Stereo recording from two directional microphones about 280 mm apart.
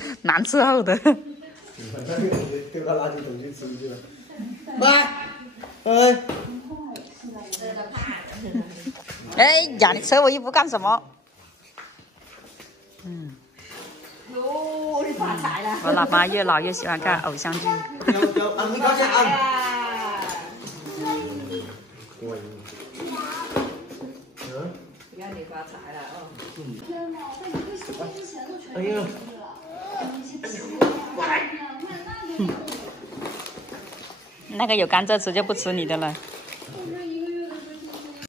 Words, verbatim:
难伺候的。丢个垃圾桶去吃去了。妈，哎。哎呀，你扯我衣服干什么？嗯。哟，你发财了！我老妈越老越喜欢看偶像剧。你高兴啊！你看你发财了哦！天哪，在一个星期之前都全部出去了。那个有甘蔗吃就不吃你的了。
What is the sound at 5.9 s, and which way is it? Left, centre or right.
Speech, left.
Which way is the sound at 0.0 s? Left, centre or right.
Centre.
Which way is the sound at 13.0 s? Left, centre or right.
Centre.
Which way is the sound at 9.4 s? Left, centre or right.
Centre.